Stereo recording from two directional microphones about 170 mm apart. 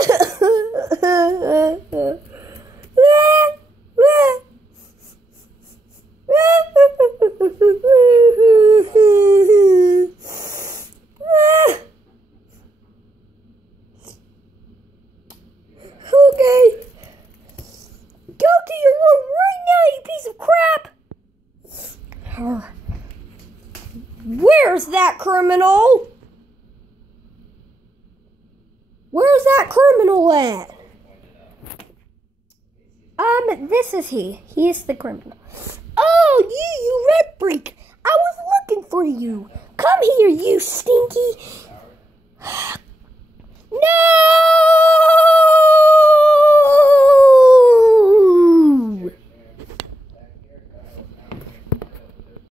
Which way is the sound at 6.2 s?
20° right (ahead or behind).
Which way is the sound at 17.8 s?
15° right (ahead or behind).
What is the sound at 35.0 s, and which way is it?
Speech, 15° right (ahead or behind).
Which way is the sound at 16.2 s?
20° right (ahead or behind).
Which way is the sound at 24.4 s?
5° right (ahead or behind).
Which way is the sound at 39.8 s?
15° right (ahead or behind).